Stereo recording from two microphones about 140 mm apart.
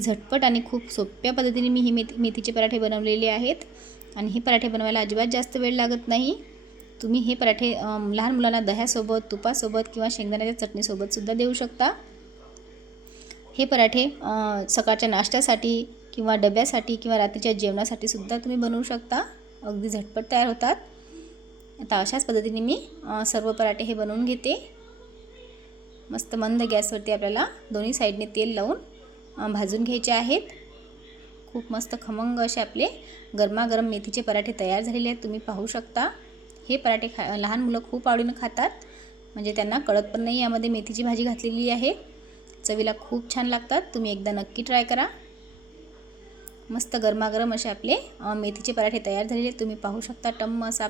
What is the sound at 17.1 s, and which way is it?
A woman's voice, 30° right (ahead or behind).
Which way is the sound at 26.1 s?
15° right (ahead or behind).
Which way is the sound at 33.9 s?
20° right (ahead or behind).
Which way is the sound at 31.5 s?
15° right (ahead or behind).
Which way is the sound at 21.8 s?
20° right (ahead or behind).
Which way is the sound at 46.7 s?
20° right (ahead or behind).